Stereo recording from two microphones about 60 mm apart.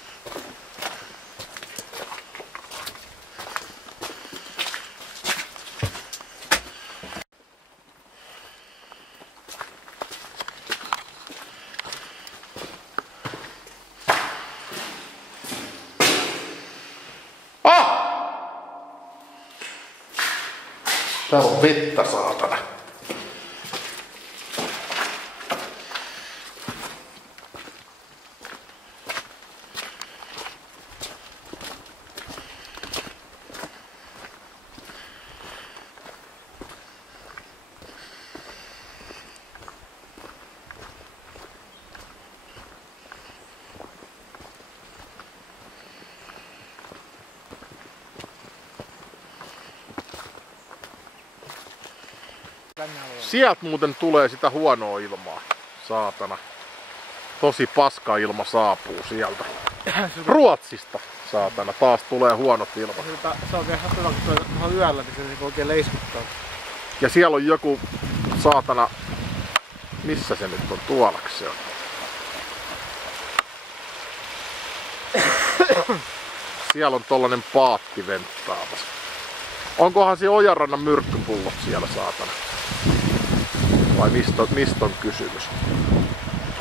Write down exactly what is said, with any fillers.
Täällä on vettä, saatana. Sieltä muuten tulee sitä huonoa ilmaa, saatana. Tosi paska ilma saapuu sieltä. Ruotsista, saatana, taas tulee huonot ilmat. Se on vielä hatuna, kun tuohon yöllä, niin se oikein leiskuttaa. Ja siellä on joku, saatana, missä se nyt on, tuollaks se on? Siellä on tollanen paatti venttaamassa. Onkohan se Ojanrannan myrkkypullot siellä, saatana? Vai mistä, mistä on kysymys?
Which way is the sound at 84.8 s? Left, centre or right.
Centre.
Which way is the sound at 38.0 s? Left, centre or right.
Centre.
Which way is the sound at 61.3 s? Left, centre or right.
Centre.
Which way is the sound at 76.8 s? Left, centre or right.
Centre.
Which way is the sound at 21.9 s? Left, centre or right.
Centre.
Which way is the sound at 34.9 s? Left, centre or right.
Centre.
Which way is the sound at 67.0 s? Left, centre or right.
Centre.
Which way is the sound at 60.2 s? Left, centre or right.
Centre.